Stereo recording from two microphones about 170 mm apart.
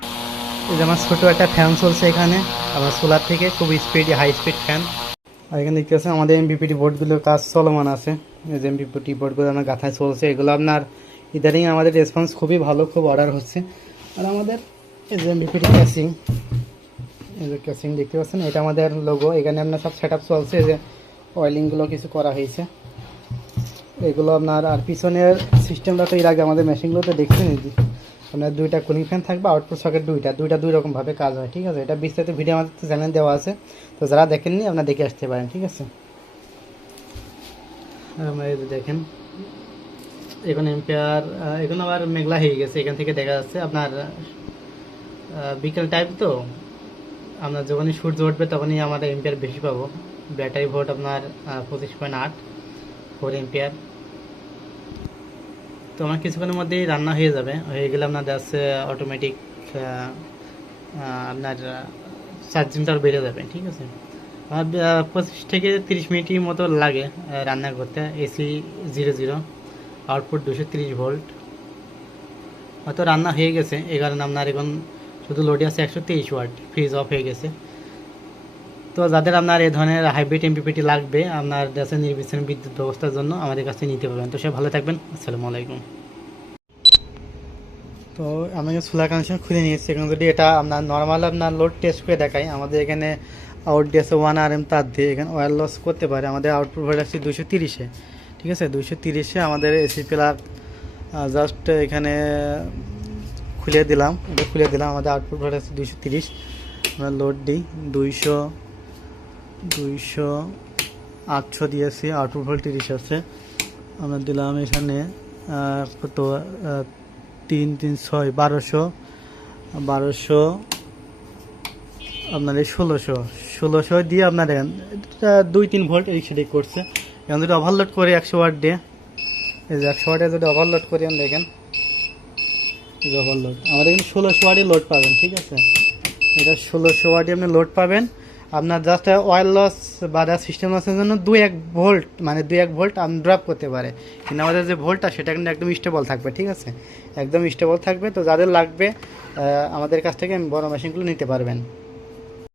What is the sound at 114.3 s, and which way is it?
Speech, 30° right (ahead or behind).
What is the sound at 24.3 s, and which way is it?
Speech, 15° right (ahead or behind).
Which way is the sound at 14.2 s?
45° right (ahead or behind).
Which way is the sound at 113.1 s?
30° right (ahead or behind).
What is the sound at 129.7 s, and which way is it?
Speech, 20° right (ahead or behind).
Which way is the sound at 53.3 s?
5° right (ahead or behind).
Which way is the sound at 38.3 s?
Centre (ahead or behind).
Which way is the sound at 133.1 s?
10° right (ahead or behind).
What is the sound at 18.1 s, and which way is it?
A man's voice, 20° right (ahead or behind).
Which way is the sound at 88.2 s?
5° left (ahead or behind).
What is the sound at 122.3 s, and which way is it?
Speech, 20° right (ahead or behind).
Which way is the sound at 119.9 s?
20° right (ahead or behind).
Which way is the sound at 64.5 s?
5° right (ahead or behind).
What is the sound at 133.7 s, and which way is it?
Speech, 40° right (ahead or behind).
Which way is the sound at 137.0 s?
15° right (ahead or behind).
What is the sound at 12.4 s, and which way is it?
Speech, 35° right (ahead or behind).